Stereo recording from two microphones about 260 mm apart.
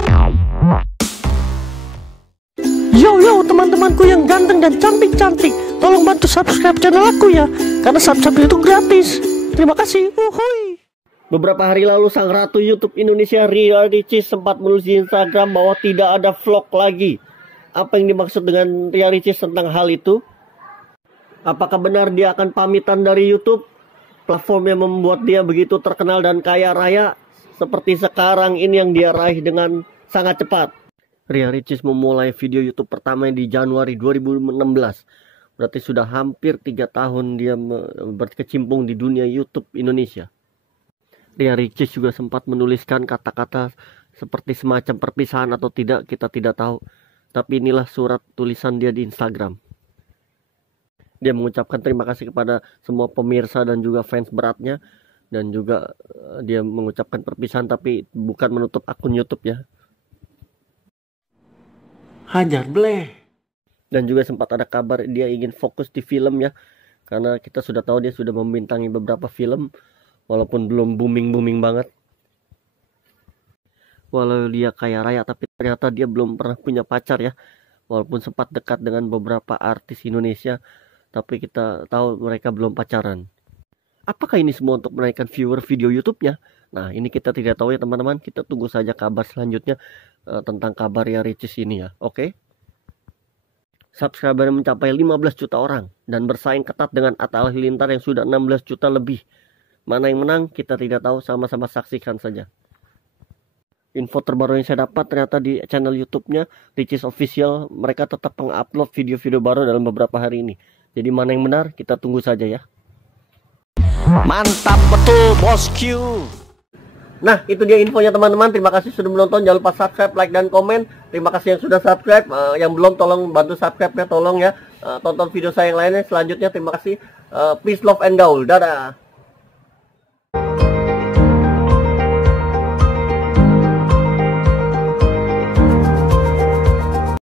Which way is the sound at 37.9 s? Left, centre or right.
Right.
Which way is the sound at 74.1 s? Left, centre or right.
Right.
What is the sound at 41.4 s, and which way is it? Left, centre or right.
Speech, right.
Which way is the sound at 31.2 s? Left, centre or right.
Right.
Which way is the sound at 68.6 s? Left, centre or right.
Right.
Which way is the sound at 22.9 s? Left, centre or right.
Right.